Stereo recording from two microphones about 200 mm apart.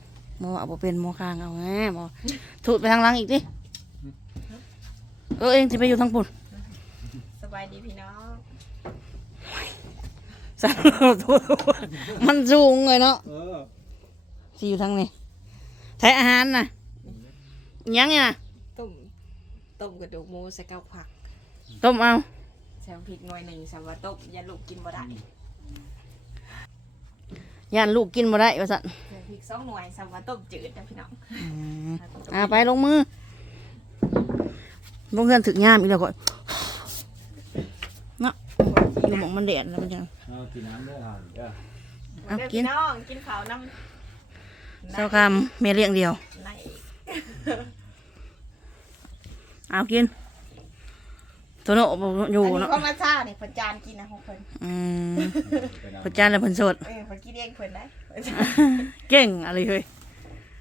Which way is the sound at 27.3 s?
5° right (ahead or behind).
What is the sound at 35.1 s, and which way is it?
Speech, 15° right (ahead or behind).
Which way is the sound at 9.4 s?
10° right (ahead or behind).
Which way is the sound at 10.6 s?
10° right (ahead or behind).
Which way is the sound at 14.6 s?
20° left (ahead or behind).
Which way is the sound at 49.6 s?
10° right (ahead or behind).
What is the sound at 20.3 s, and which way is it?
Speech, 30° left (ahead or behind).